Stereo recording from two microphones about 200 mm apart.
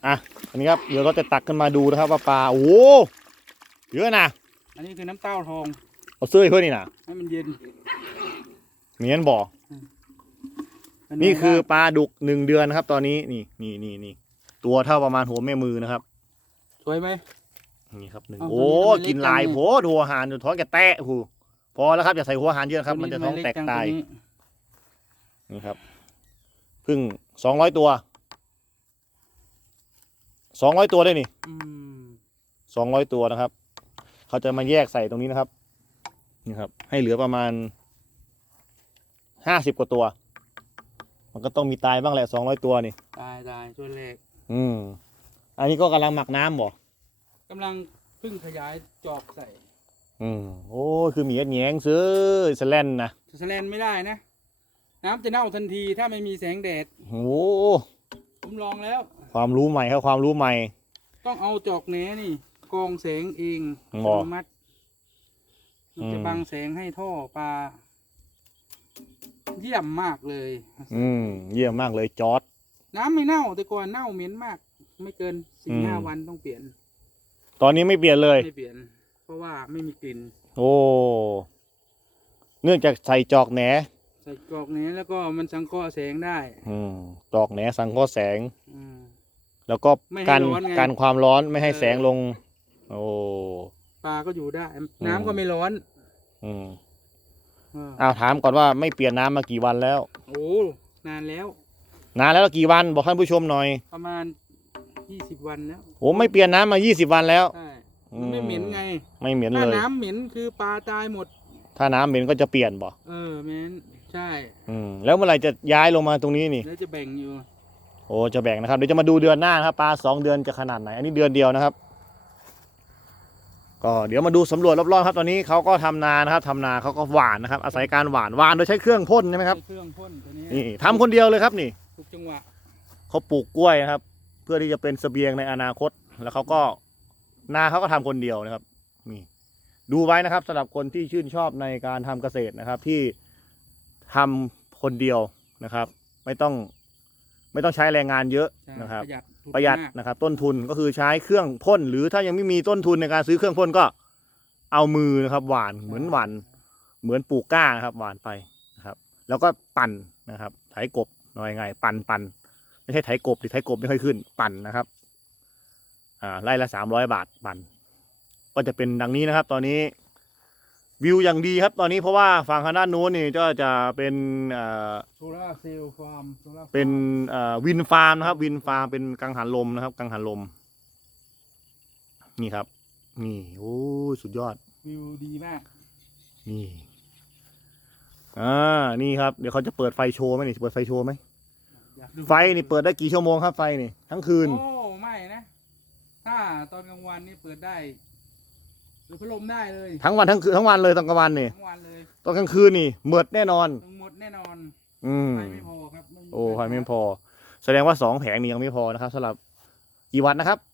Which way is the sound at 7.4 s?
50° left (ahead or behind).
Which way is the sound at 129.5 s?
35° right (ahead or behind).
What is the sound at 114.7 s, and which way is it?
Speech, 5° left (ahead or behind).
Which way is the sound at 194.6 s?
60° left (ahead or behind).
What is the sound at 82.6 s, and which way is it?
Speech, 10° right (ahead or behind).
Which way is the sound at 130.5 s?
10° left (ahead or behind).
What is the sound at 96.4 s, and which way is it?
Speech, 5° right (ahead or behind).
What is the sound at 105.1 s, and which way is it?
Speech, 15° right (ahead or behind).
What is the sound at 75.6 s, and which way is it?
A man's voice, 5° right (ahead or behind).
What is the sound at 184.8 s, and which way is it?
Speech, 45° left (ahead or behind).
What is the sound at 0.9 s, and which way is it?
Speech, 5° right (ahead or behind).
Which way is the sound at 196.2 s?
60° left (ahead or behind).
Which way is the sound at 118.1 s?
Centre (ahead or behind).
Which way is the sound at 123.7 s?
15° left (ahead or behind).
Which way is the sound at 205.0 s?
15° left (ahead or behind).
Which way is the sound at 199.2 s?
55° left (ahead or behind).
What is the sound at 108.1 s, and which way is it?
Speech, centre (ahead or behind).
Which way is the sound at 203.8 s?
60° left (ahead or behind).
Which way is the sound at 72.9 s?
20° right (ahead or behind).